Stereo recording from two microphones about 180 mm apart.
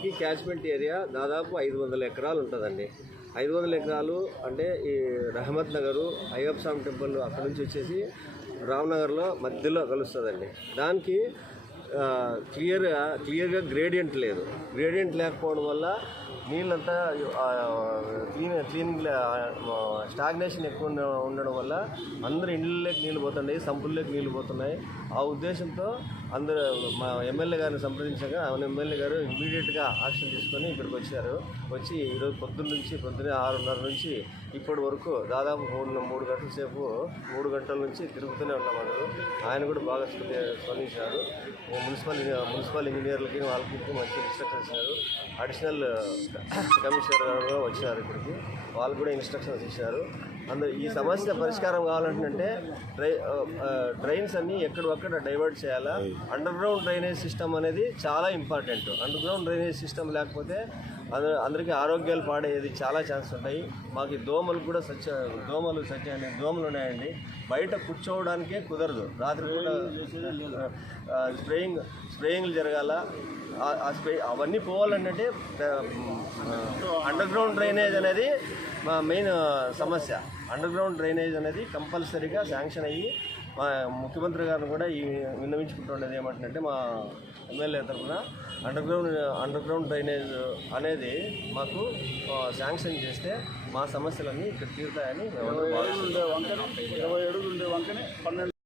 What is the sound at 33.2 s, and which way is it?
Speech, centre (ahead or behind).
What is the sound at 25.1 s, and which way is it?
Speech, 5° right (ahead or behind).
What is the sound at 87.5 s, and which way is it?
Speech, 5° right (ahead or behind).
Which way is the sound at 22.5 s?
5° right (ahead or behind).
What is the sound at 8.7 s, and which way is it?
Speech, 5° right (ahead or behind).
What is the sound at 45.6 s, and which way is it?
Speech, centre (ahead or behind).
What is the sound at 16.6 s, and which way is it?
Speech, 10° right (ahead or behind).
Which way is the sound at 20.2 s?
10° right (ahead or behind).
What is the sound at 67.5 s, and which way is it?
Speech, centre (ahead or behind).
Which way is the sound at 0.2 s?
5° right (ahead or behind).